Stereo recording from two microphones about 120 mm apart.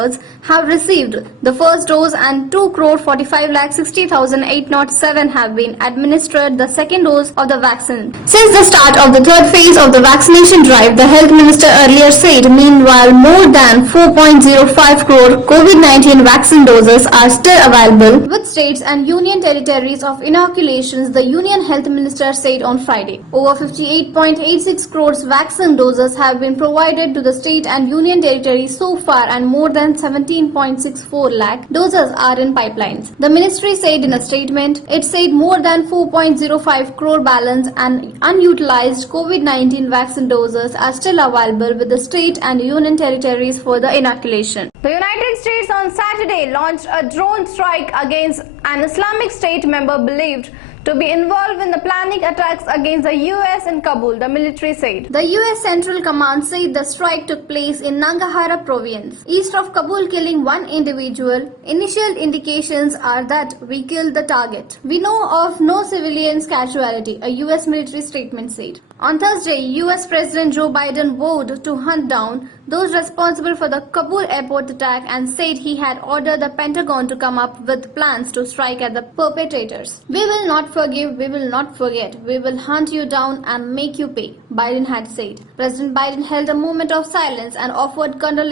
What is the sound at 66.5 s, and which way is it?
A woman's voice, 35° right (ahead or behind).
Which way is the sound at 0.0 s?
35° right (ahead or behind).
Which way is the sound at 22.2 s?
35° right (ahead or behind).